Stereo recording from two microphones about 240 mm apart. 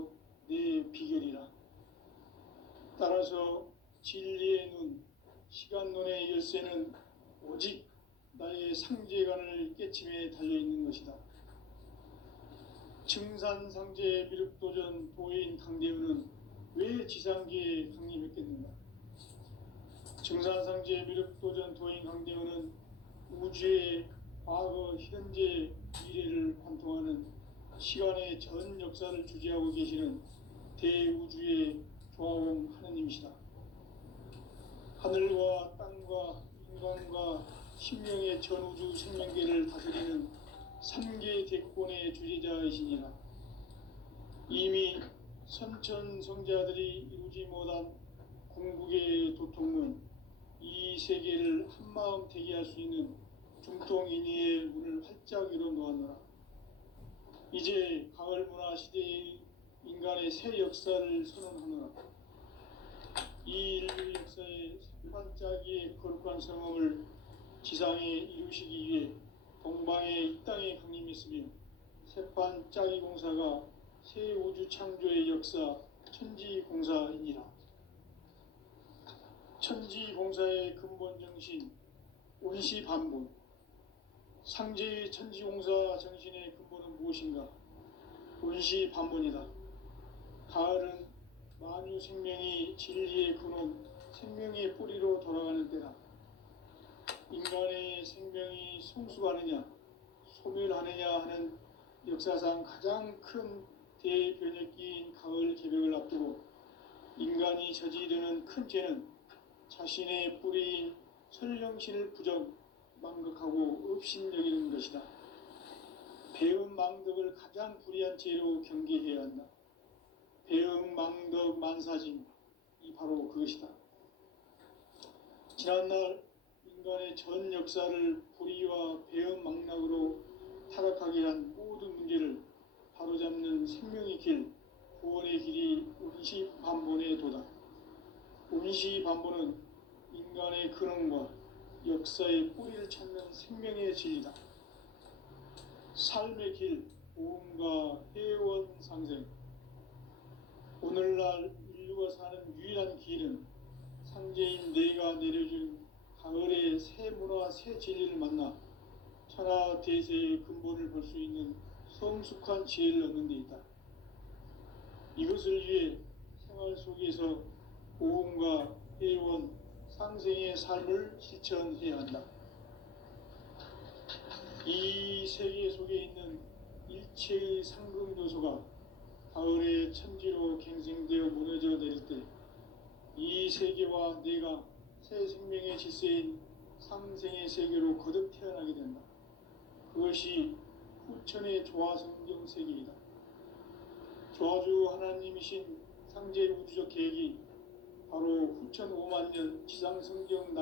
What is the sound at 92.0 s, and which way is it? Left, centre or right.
Speech, left.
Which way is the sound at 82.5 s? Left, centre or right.
Left.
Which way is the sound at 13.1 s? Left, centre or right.
Left.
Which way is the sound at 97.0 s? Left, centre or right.
Left.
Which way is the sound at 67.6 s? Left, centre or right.
Left.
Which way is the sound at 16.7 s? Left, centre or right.
Left.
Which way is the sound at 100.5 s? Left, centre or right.
Left.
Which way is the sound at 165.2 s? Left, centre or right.
Left.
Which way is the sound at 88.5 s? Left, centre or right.
Left.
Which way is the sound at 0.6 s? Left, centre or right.
Left.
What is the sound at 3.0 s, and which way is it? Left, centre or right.
A man's voice, left.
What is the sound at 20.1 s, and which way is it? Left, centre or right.
A man's voice, left.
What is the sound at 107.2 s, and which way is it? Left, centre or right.
Speech, left.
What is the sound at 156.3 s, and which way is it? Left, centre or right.
Speech, left.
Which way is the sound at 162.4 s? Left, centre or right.
Left.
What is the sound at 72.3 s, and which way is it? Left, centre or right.
Speech, left.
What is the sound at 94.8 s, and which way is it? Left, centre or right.
Speech, left.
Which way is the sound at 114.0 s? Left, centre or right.
Left.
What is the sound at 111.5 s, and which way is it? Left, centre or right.
Speech, left.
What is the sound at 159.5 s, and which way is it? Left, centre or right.
A woman's voice, left.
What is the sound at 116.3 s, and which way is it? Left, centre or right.
A man's voice, left.